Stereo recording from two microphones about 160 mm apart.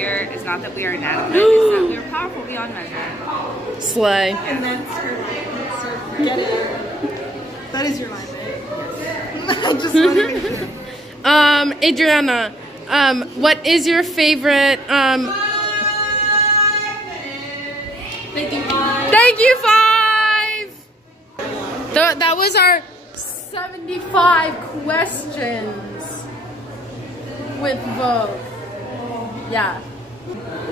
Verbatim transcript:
It's not that we are inadequate, it's that we are powerful beyond measure. Slay. And that's your line. Get it. That is your line, right? I just want to make sure. Um, Adriana, um, what is your favorite, um... Thank you, five. Thank you, five! Th that was our seventy-five questions with Vogue. Yeah.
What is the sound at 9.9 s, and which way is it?
A woman's voice, centre (ahead or behind).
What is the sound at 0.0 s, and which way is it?
Speech, 10° left (ahead or behind).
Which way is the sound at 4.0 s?
Centre (ahead or behind).